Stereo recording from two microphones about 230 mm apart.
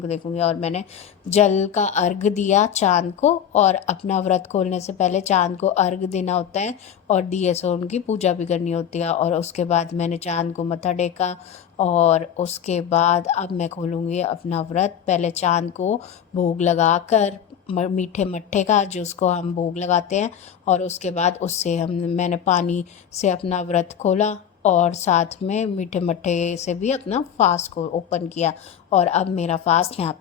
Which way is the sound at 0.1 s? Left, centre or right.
Left.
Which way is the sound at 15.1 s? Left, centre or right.
Left.